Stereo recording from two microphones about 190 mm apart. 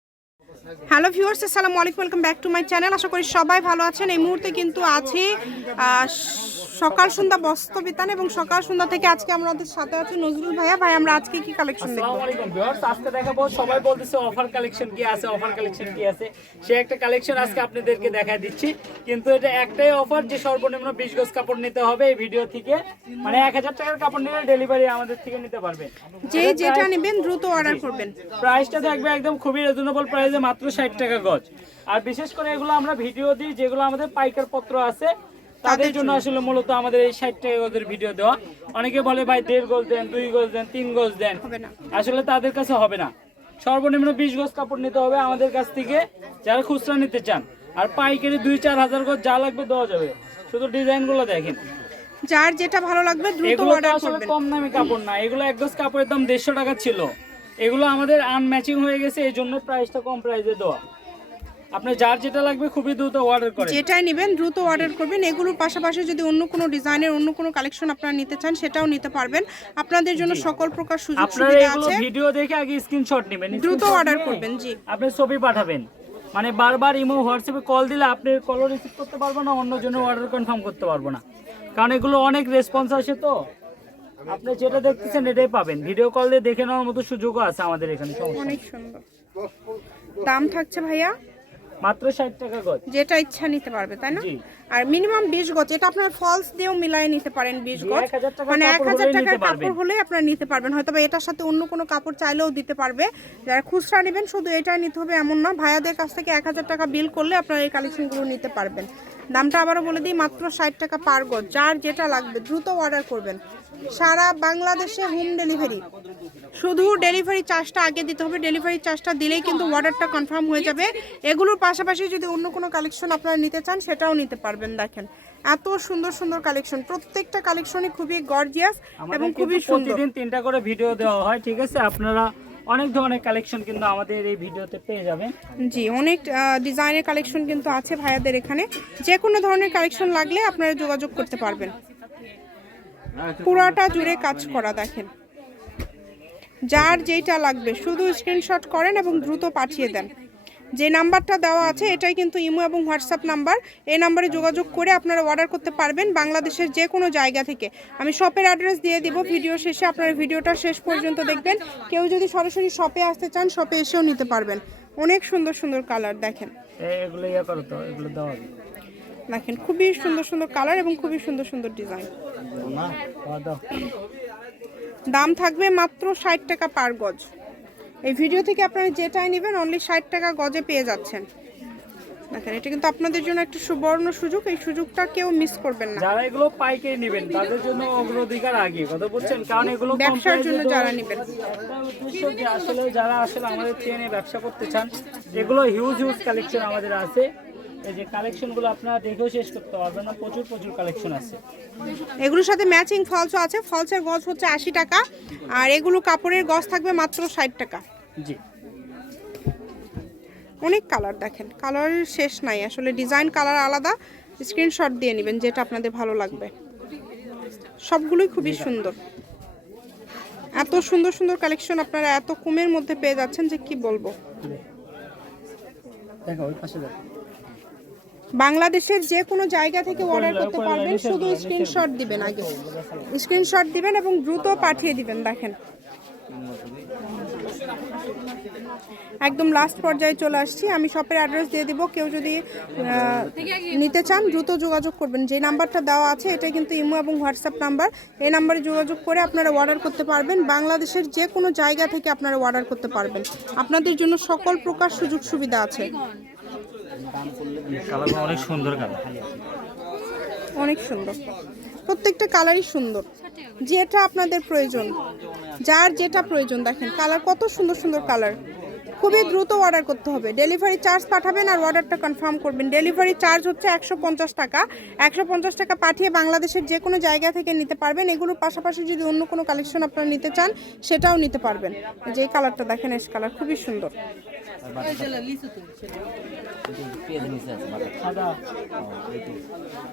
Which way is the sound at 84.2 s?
20° right (ahead or behind).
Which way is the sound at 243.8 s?
15° right (ahead or behind).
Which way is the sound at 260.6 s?
10° right (ahead or behind).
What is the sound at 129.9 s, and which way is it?
Speech, centre (ahead or behind).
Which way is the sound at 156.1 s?
5° right (ahead or behind).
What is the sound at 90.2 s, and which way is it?
A woman's voice, 10° right (ahead or behind).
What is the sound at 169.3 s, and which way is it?
Speech, 5° right (ahead or behind).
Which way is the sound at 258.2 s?
Centre (ahead or behind).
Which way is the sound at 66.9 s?
Centre (ahead or behind).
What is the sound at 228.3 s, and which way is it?
Speech, 5° right (ahead or behind).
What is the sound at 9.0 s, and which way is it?
A woman's voice, 15° right (ahead or behind).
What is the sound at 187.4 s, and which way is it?
A man's voice, 60° right (ahead or behind).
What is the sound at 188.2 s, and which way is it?
Speech, 10° right (ahead or behind).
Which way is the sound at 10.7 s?
10° right (ahead or behind).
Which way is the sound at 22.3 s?
5° right (ahead or behind).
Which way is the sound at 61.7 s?
Centre (ahead or behind).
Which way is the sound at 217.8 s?
5° right (ahead or behind).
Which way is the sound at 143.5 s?
5° right (ahead or behind).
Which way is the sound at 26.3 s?
Centre (ahead or behind).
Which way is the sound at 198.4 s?
35° right (ahead or behind).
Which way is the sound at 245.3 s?
15° right (ahead or behind).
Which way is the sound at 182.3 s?
5° right (ahead or behind).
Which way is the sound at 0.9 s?
5° left (ahead or behind).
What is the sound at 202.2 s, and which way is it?
Speech, centre (ahead or behind).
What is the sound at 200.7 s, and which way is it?
Speech, 35° right (ahead or behind).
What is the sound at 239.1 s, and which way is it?
Speech, 10° right (ahead or behind).